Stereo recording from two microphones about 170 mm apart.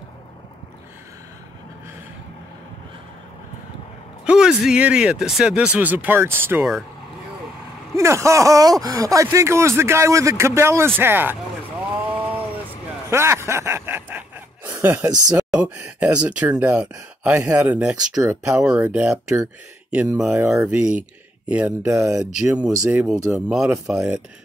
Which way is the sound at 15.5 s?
10° right (ahead or behind).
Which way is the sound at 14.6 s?
15° right (ahead or behind).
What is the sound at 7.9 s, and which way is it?
Speech, 15° right (ahead or behind).